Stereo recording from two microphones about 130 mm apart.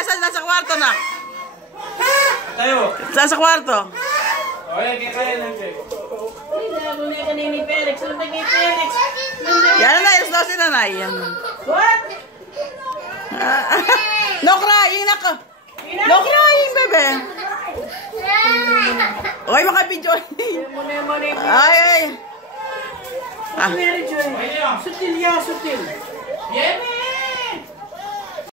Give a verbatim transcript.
Nasa kwarto na. Tayo. Nasa kwarto. O yan, kaya lang siya. Uy, lalo na ka ni Felix. Ano ba kay Felix? Yan na, is daw si nanay. What? No crying, nako. No crying, bebe. Uy, makapidyo. Ay, ay. Ah. Sutil ya, sutil. Yeme!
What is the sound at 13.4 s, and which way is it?
Speech, 20° left (ahead or behind).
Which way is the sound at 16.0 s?
40° left (ahead or behind).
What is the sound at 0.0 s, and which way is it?
Speech, 15° left (ahead or behind).